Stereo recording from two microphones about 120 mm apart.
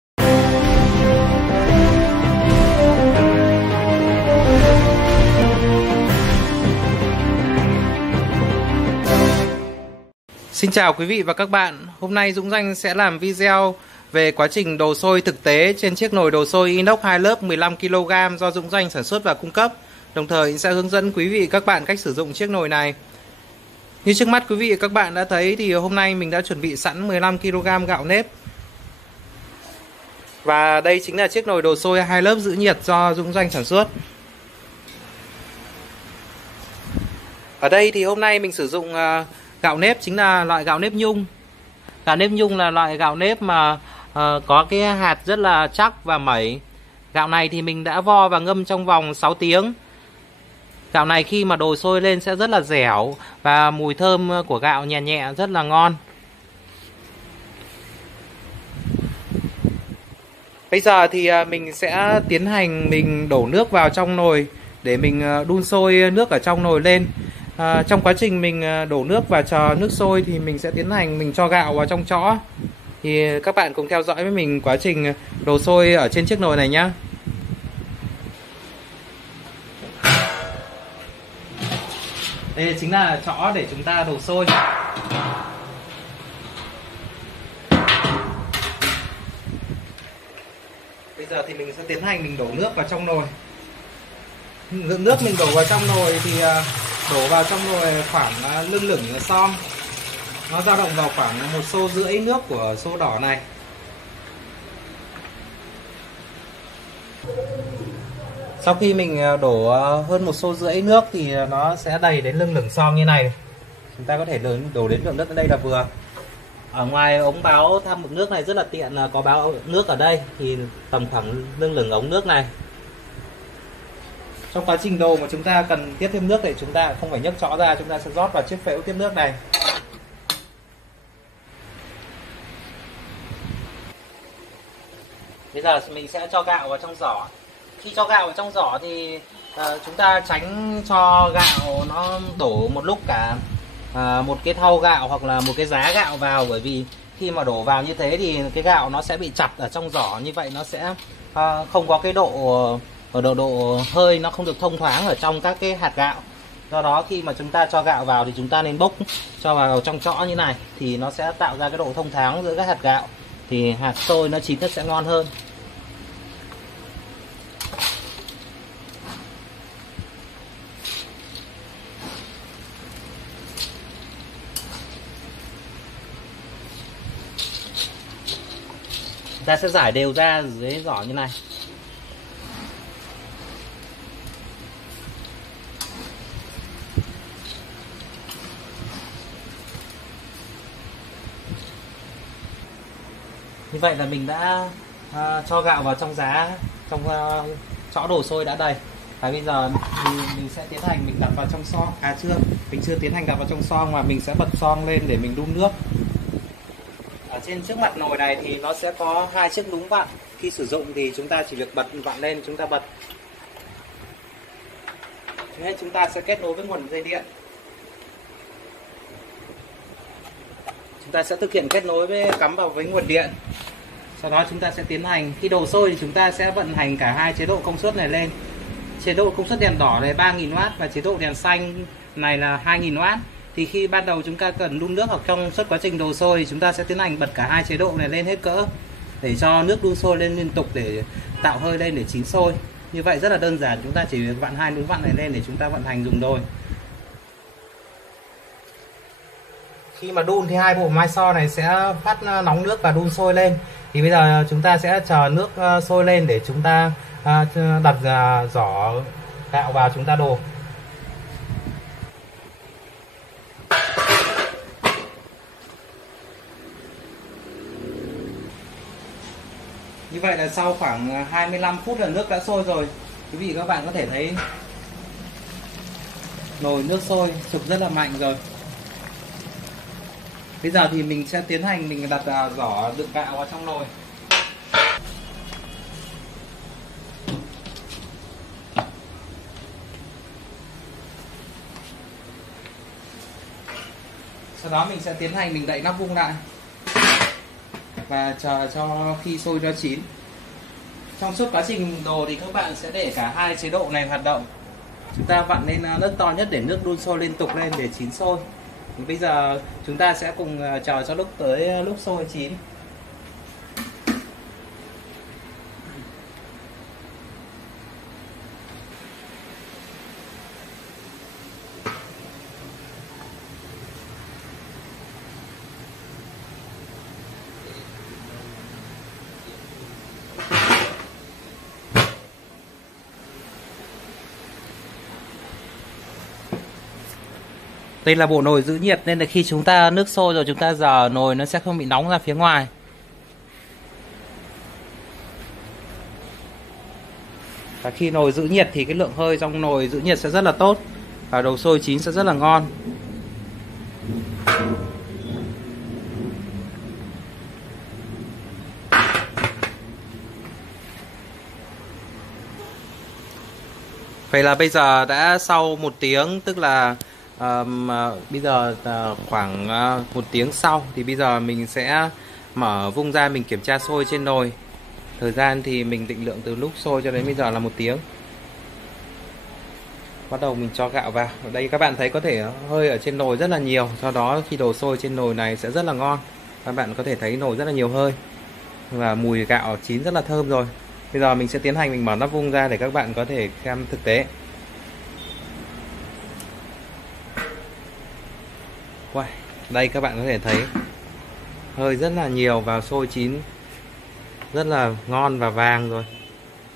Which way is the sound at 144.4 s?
55° left (ahead or behind).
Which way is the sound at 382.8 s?
5° right (ahead or behind).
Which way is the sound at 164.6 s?
25° left (ahead or behind).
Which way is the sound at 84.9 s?
Centre (ahead or behind).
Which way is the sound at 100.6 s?
70° right (ahead or behind).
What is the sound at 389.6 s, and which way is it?
Speech, 20° left (ahead or behind).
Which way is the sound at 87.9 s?
Centre (ahead or behind).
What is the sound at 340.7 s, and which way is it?
Speech, 10° right (ahead or behind).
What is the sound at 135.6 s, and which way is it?
A man's voice, 60° left (ahead or behind).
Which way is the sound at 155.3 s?
30° left (ahead or behind).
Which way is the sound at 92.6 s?
90° right.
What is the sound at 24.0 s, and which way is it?
Speech, centre (ahead or behind).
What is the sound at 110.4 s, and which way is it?
Speech, 35° right (ahead or behind).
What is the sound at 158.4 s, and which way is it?
Speech, 55° left (ahead or behind).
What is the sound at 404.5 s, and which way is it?
Speech, centre (ahead or behind).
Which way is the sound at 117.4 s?
70° right (ahead or behind).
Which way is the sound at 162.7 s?
50° left (ahead or behind).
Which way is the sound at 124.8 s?
70° right (ahead or behind).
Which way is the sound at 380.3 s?
Centre (ahead or behind).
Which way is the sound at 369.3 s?
5° right (ahead or behind).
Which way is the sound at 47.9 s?
5° right (ahead or behind).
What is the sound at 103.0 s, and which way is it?
Speech, 75° right (ahead or behind).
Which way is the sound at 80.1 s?
Centre (ahead or behind).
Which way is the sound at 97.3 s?
60° right (ahead or behind).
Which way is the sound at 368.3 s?
25° right (ahead or behind).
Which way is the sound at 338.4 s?
15° left (ahead or behind).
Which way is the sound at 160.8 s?
30° left (ahead or behind).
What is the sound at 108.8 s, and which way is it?
Speech, 60° right (ahead or behind).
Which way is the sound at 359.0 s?
30° left (ahead or behind).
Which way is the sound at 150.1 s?
25° left (ahead or behind).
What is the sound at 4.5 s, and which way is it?
Music, centre (ahead or behind).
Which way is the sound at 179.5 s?
75° left (ahead or behind).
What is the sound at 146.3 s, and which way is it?
Speech, 25° left (ahead or behind).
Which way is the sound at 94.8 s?
70° right (ahead or behind).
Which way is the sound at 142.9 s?
30° left (ahead or behind).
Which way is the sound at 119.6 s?
70° right (ahead or behind).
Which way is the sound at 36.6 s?
Centre (ahead or behind).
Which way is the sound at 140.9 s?
30° left (ahead or behind).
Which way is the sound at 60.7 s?
Centre (ahead or behind).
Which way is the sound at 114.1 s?
55° right (ahead or behind).